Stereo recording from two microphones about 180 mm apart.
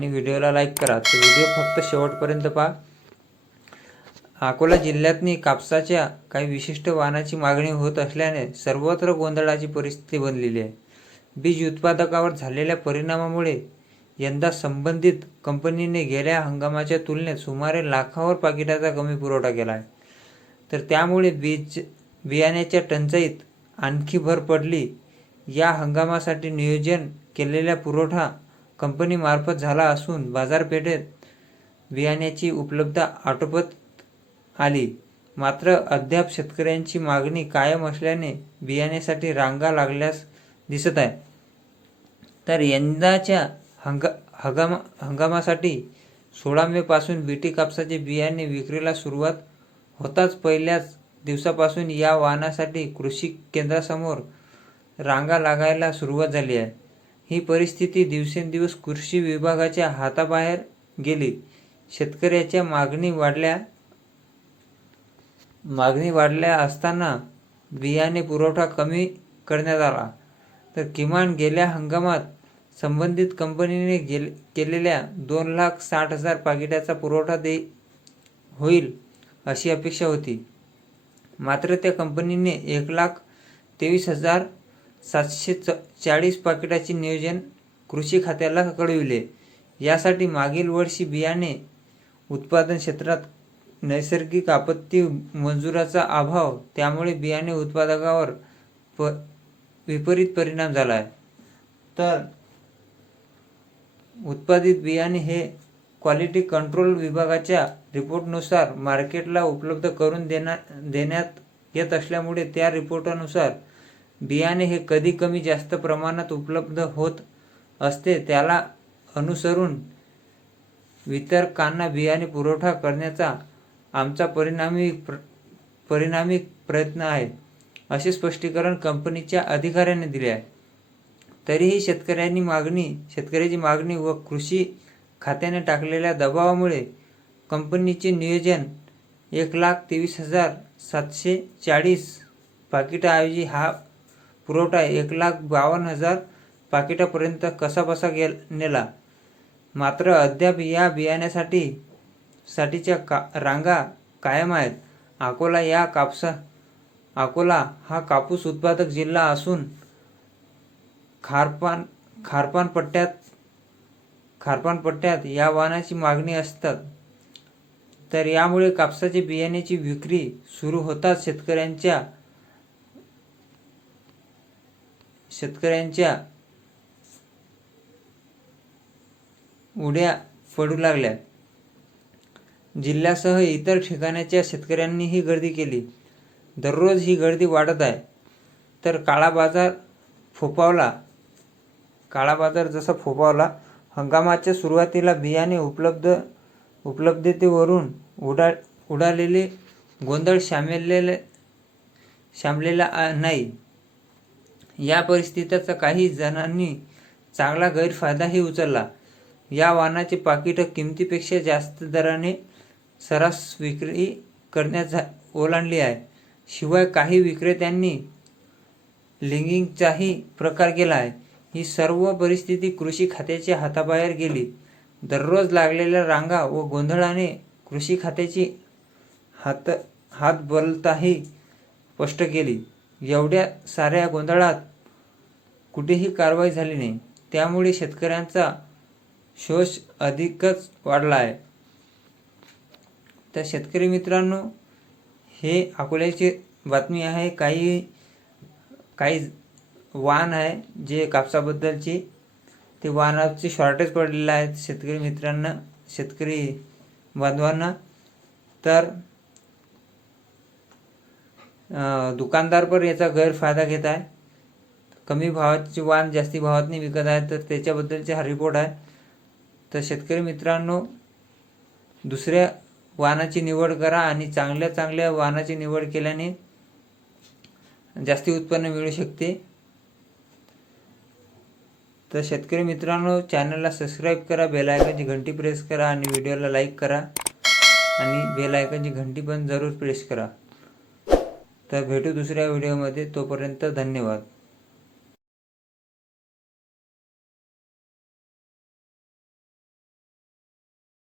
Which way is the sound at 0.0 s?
Centre (ahead or behind).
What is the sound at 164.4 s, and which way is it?
Speech, 10° right (ahead or behind).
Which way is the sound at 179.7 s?
Centre (ahead or behind).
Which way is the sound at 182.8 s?
Centre (ahead or behind).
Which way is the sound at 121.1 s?
5° right (ahead or behind).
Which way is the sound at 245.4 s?
5° right (ahead or behind).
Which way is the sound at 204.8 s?
5° right (ahead or behind).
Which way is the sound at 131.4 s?
Centre (ahead or behind).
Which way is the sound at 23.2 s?
Centre (ahead or behind).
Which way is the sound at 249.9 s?
5° right (ahead or behind).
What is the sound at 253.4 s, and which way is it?
Speech, centre (ahead or behind).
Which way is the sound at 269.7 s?
Centre (ahead or behind).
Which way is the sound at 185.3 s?
Centre (ahead or behind).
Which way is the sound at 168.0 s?
5° right (ahead or behind).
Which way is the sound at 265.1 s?
Centre (ahead or behind).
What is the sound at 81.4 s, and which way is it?
A man's voice, 5° right (ahead or behind).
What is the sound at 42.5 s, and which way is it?
Speech, centre (ahead or behind).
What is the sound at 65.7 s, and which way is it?
Speech, 25° right (ahead or behind).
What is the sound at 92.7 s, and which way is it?
Speech, 5° right (ahead or behind).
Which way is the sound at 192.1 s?
Centre (ahead or behind).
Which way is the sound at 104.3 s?
5° right (ahead or behind).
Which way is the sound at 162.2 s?
5° right (ahead or behind).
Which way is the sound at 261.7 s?
5° right (ahead or behind).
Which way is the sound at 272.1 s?
Centre (ahead or behind).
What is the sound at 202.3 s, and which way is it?
Speech, 5° right (ahead or behind).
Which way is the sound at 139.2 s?
5° right (ahead or behind).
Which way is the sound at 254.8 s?
5° right (ahead or behind).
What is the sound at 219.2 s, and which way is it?
A man's voice, centre (ahead or behind).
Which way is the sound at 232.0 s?
5° right (ahead or behind).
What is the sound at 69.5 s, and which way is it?
A man's voice, centre (ahead or behind).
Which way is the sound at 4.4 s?
5° right (ahead or behind).